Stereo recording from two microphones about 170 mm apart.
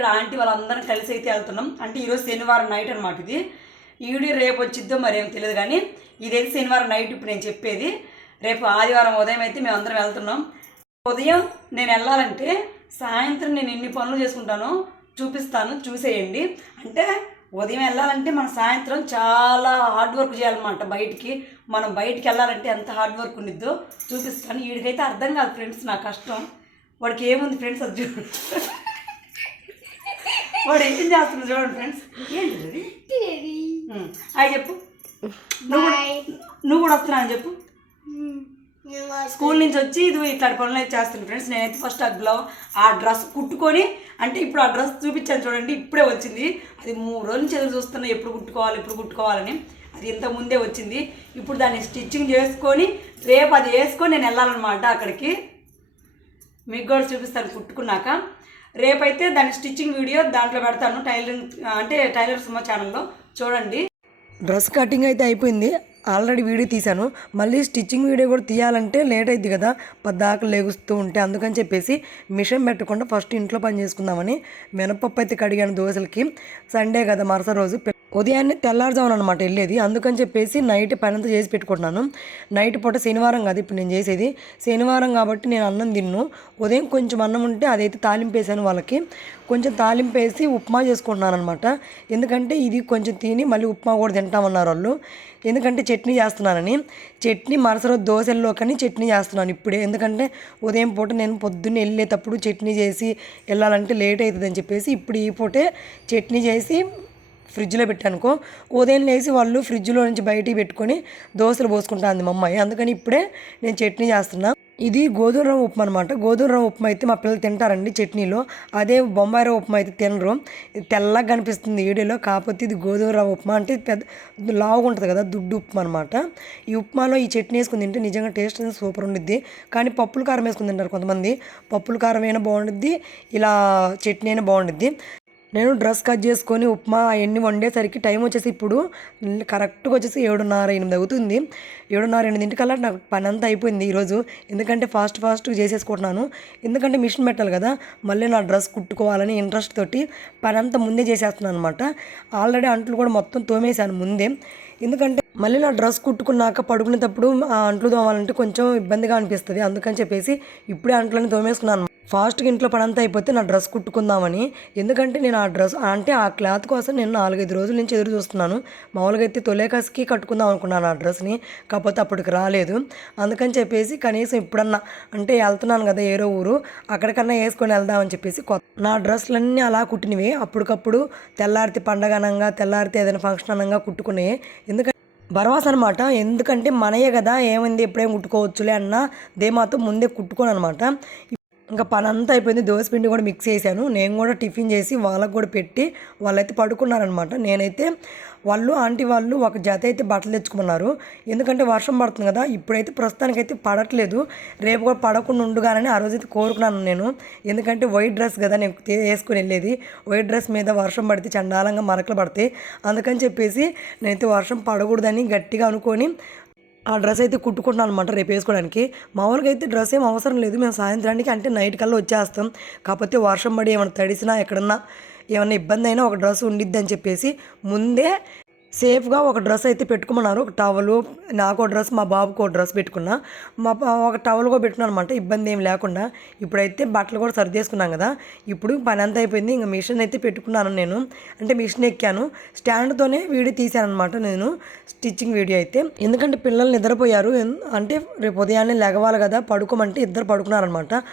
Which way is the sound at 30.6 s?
5° left (ahead or behind).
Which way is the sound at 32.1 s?
5° left (ahead or behind).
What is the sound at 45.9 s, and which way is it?
A woman's voice, 5° left (ahead or behind).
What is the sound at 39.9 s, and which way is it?
A woman's voice, centre (ahead or behind).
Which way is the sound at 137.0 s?
15° right (ahead or behind).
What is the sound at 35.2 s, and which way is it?
A woman's voice, 5° left (ahead or behind).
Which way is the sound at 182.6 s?
15° right (ahead or behind).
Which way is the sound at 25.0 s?
5° left (ahead or behind).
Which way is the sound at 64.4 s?
20° right (ahead or behind).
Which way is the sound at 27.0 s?
5° left (ahead or behind).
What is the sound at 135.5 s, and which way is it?
Speech, 20° right (ahead or behind).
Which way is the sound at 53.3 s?
5° left (ahead or behind).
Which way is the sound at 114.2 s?
5° right (ahead or behind).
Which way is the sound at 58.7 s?
10° left (ahead or behind).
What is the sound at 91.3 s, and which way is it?
A woman's voice, 5° right (ahead or behind).